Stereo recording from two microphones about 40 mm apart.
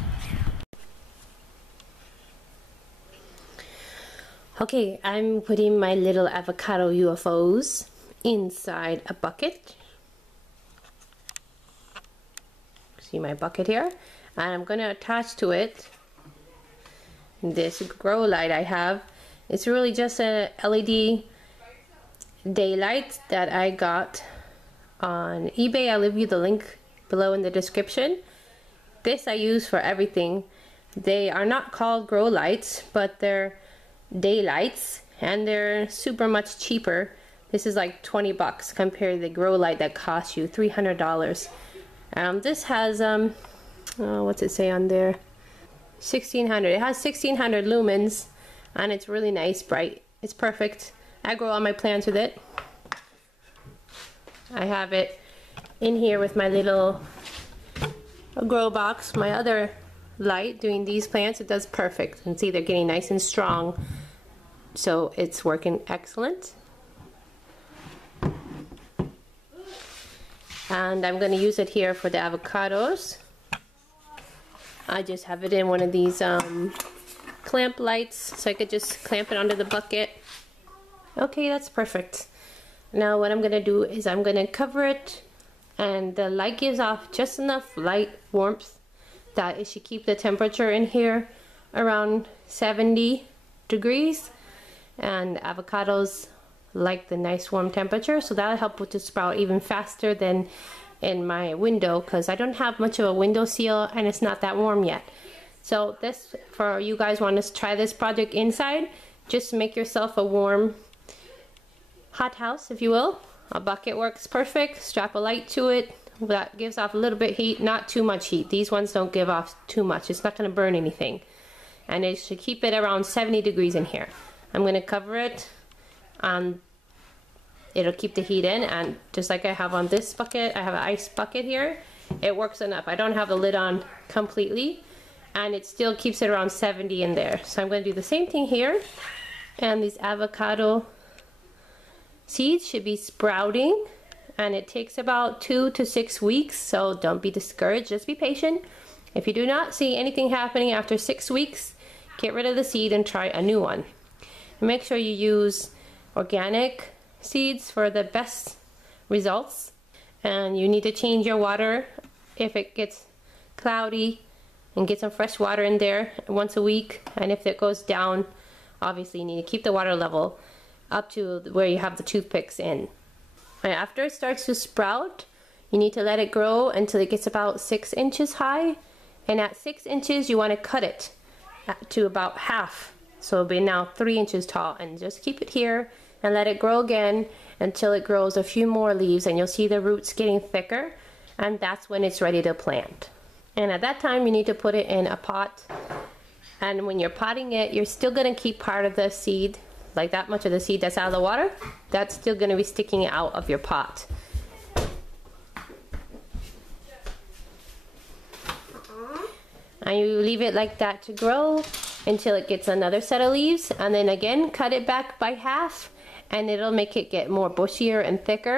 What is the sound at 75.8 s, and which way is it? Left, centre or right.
Speech, centre.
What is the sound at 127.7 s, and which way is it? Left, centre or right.
Speech, right.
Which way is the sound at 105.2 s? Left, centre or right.
Right.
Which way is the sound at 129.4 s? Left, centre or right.
Right.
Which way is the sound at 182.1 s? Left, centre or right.
Right.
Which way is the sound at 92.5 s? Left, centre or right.
Centre.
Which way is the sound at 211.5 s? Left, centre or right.
Centre.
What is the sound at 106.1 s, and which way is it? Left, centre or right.
Speech, centre.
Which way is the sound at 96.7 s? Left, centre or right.
Right.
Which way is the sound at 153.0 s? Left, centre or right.
Right.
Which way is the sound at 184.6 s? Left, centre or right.
Right.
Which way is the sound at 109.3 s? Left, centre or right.
Centre.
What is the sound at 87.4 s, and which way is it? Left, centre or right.
Speech, right.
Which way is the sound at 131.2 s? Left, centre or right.
Right.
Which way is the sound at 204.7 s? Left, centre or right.
Centre.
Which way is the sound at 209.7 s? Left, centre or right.
Right.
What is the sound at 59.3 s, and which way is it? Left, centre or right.
Speech, right.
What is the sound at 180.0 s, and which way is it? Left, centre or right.
Speech, centre.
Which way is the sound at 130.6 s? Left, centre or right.
Right.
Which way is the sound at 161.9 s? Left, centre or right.
Right.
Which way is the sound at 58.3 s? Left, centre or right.
Centre.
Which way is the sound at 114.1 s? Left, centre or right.
Centre.